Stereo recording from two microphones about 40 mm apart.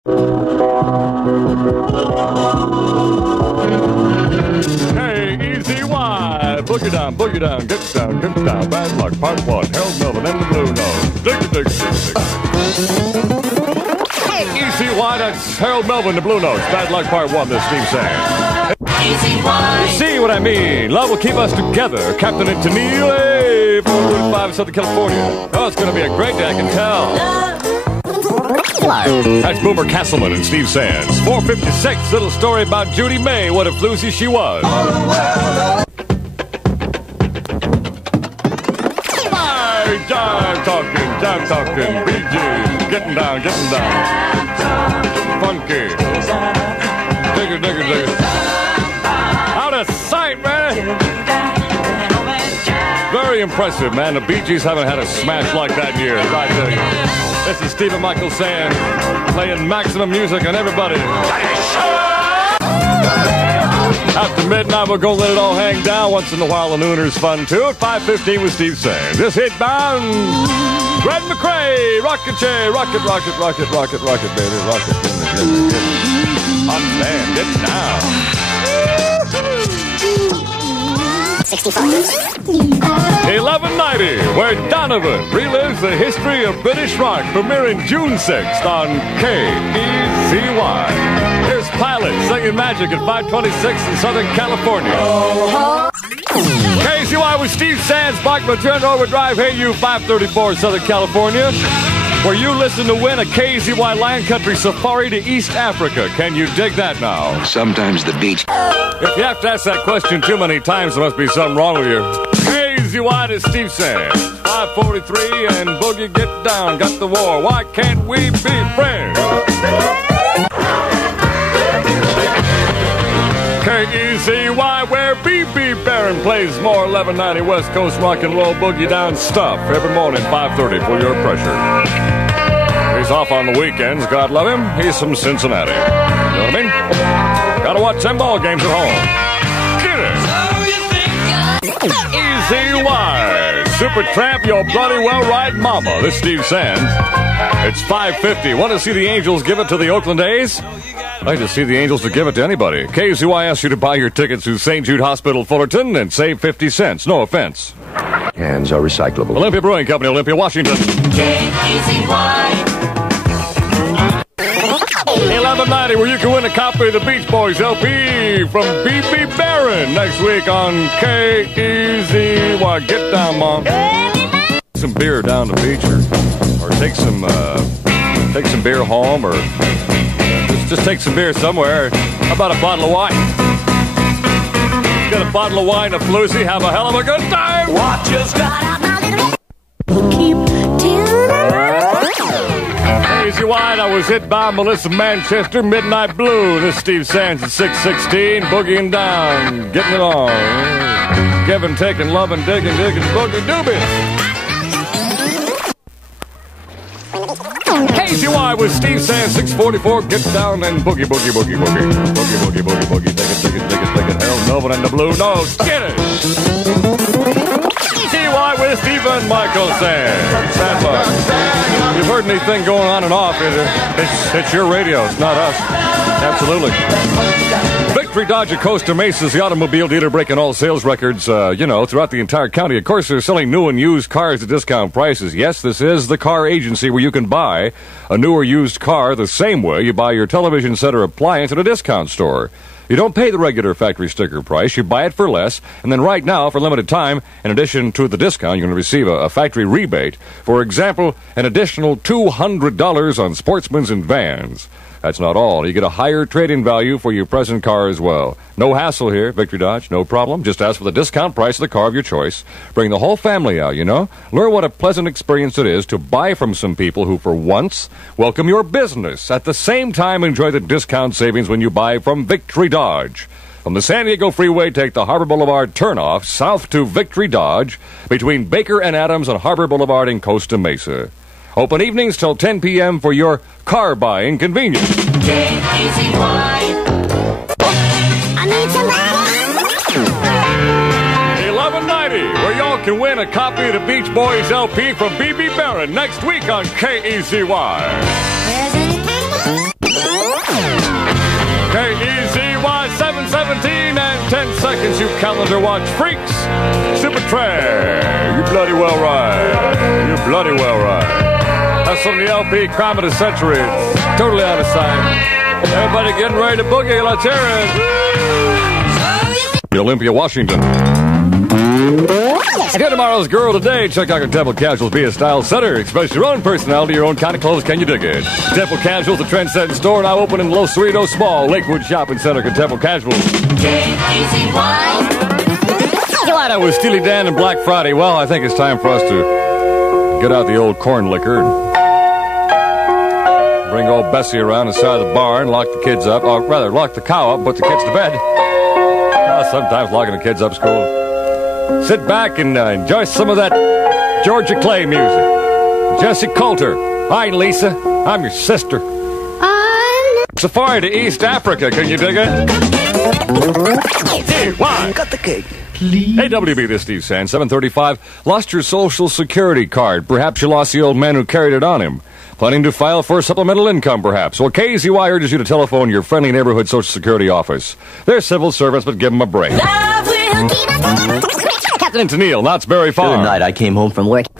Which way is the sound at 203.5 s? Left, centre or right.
Right.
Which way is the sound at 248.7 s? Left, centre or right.
Right.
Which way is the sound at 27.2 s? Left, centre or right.
Right.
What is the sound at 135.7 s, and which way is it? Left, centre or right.
Music, right.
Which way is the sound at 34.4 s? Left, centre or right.
Right.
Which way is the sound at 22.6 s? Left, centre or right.
Right.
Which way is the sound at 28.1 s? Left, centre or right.
Right.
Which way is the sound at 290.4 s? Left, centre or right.
Centre.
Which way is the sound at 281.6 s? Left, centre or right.
Right.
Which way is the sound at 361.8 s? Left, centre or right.
Right.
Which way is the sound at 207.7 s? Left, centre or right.
Right.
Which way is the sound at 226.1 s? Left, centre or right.
Right.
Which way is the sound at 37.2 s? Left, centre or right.
Right.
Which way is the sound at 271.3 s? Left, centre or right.
Right.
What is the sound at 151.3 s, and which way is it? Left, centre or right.
Speech, right.